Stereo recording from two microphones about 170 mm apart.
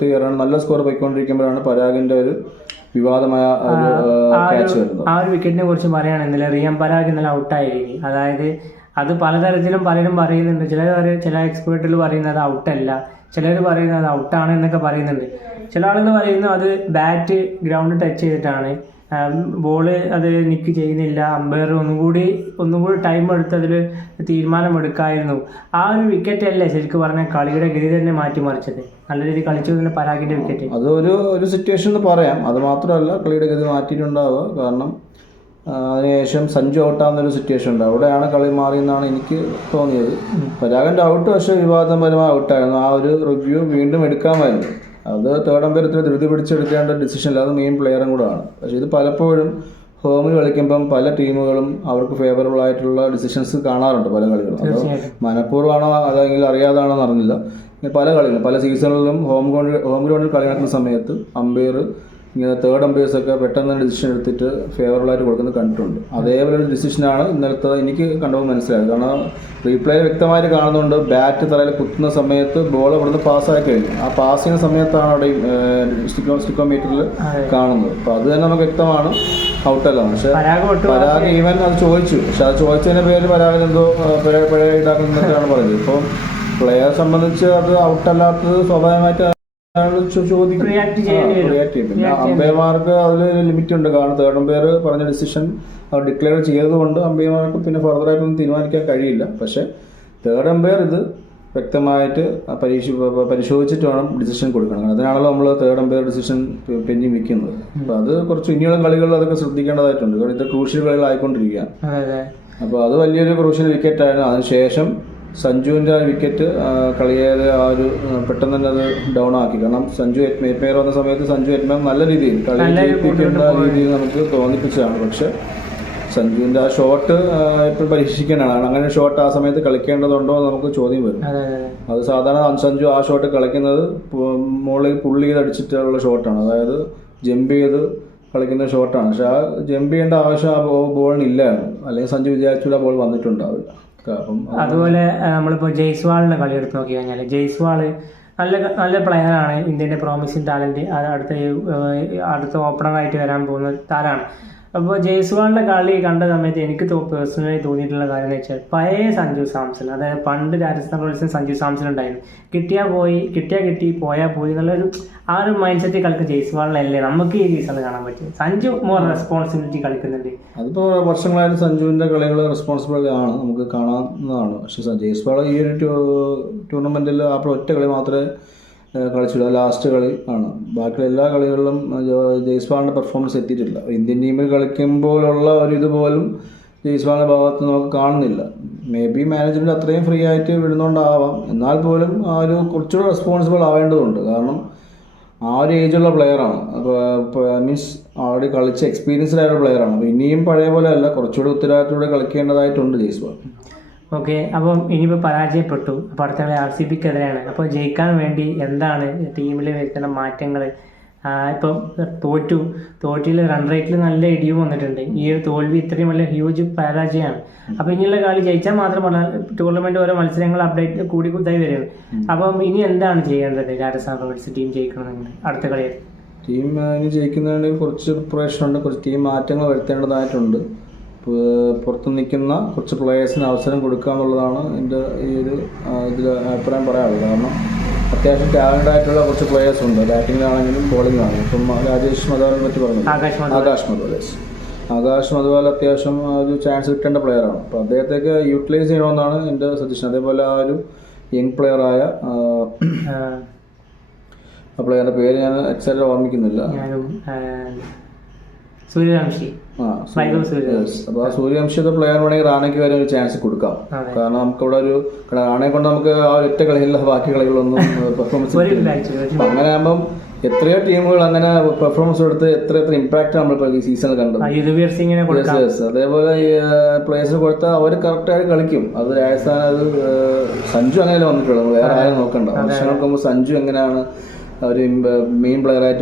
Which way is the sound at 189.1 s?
30° left (ahead or behind).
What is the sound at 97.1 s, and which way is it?
Speech, 25° left (ahead or behind).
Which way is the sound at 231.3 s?
25° left (ahead or behind).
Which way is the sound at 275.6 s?
25° left (ahead or behind).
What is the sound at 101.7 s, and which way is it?
Speech, 25° left (ahead or behind).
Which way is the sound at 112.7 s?
25° left (ahead or behind).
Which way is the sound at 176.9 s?
30° left (ahead or behind).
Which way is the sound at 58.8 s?
20° left (ahead or behind).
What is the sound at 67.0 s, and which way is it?
Speech, 25° left (ahead or behind).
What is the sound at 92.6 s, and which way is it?
Speech, 25° left (ahead or behind).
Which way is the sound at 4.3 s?
10° right (ahead or behind).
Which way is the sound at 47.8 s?
25° left (ahead or behind).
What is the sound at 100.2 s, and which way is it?
Speech, 25° left (ahead or behind).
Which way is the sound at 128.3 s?
25° left (ahead or behind).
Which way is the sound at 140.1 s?
25° left (ahead or behind).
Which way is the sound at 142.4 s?
25° left (ahead or behind).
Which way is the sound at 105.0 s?
25° left (ahead or behind).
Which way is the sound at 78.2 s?
20° left (ahead or behind).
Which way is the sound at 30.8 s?
25° left (ahead or behind).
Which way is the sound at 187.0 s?
25° left (ahead or behind).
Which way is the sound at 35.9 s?
30° left (ahead or behind).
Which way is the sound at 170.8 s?
25° left (ahead or behind).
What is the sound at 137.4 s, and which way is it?
Speech, 25° left (ahead or behind).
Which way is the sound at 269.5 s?
25° left (ahead or behind).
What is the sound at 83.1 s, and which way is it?
Speech, 20° left (ahead or behind).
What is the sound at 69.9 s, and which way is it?
Speech, 25° left (ahead or behind).